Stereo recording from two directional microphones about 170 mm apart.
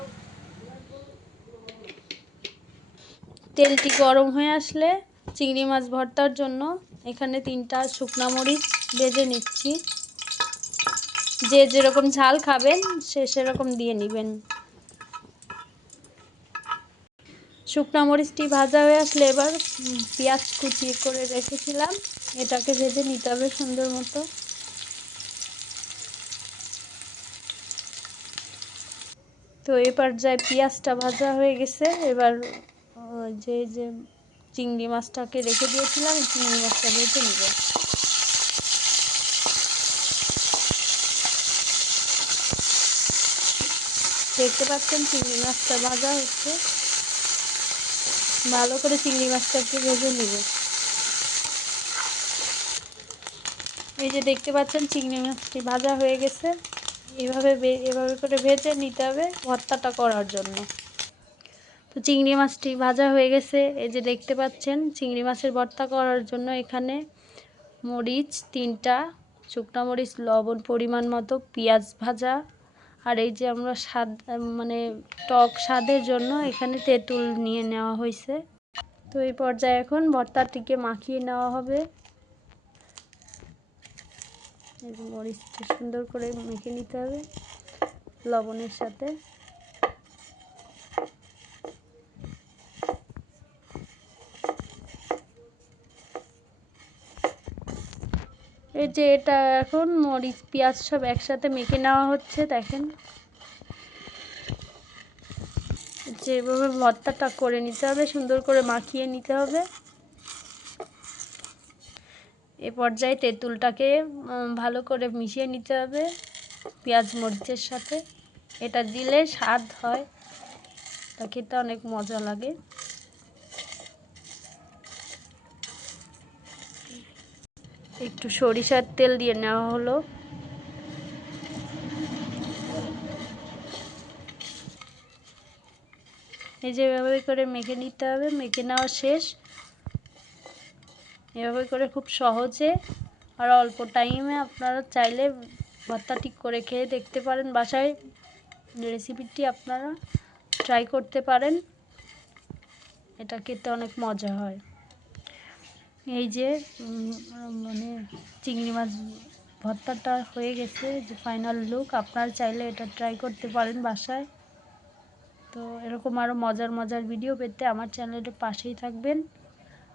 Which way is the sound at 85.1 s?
10° right (ahead or behind).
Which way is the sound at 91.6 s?
20° right (ahead or behind).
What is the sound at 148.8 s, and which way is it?
Speech, 5° right (ahead or behind).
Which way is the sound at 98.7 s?
10° right (ahead or behind).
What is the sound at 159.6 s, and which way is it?
Speech, 5° left (ahead or behind).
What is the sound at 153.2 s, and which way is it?
Speech, centre (ahead or behind).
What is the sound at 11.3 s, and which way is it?
Speech, centre (ahead or behind).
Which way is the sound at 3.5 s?
Centre (ahead or behind).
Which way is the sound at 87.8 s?
10° right (ahead or behind).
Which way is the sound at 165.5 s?
5° right (ahead or behind).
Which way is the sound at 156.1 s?
10° right (ahead or behind).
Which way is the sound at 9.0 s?
Centre (ahead or behind).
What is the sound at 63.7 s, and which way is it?
A woman's voice, 5° right (ahead or behind).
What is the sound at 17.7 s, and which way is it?
Speech, centre (ahead or behind).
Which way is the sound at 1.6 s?
80° right.